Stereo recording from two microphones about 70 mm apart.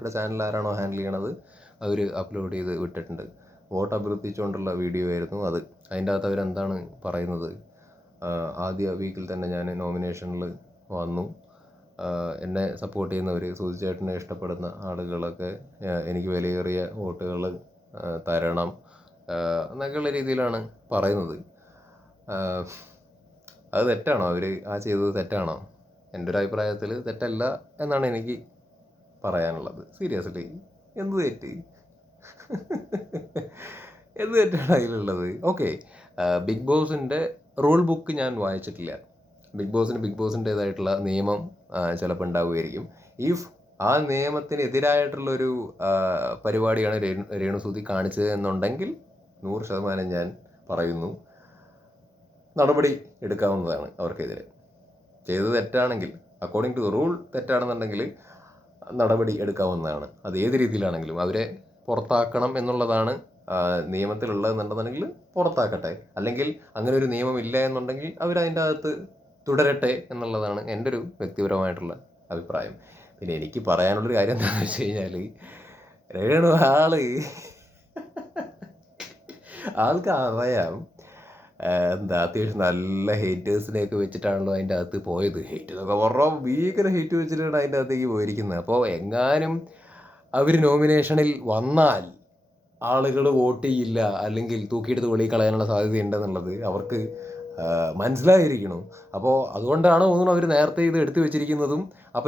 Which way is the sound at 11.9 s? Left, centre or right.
Centre.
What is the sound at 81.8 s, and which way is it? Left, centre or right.
Speech, right.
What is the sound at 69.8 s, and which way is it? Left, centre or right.
Speech, centre.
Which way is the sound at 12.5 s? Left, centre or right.
Right.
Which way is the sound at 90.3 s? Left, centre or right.
Right.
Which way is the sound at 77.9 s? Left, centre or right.
Right.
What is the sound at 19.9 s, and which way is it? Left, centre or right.
Speech, centre.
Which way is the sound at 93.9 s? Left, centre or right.
Centre.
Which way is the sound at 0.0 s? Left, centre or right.
Right.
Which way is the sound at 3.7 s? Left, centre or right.
Right.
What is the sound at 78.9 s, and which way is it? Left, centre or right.
Speech, right.